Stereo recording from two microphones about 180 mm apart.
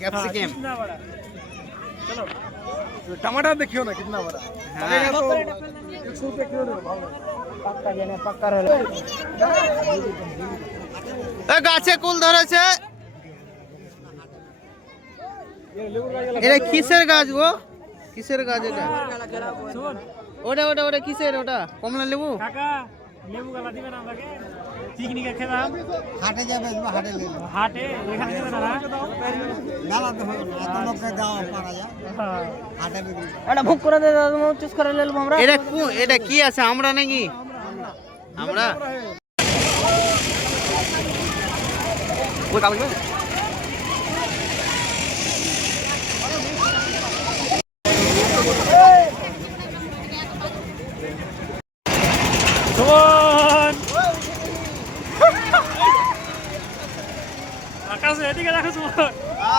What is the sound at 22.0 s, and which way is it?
Speech, 10° right (ahead or behind).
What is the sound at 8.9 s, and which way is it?
Speech, 40° right (ahead or behind).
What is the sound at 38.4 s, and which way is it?
Speech, centre (ahead or behind).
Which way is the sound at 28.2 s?
15° right (ahead or behind).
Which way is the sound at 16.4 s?
15° right (ahead or behind).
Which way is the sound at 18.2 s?
20° right (ahead or behind).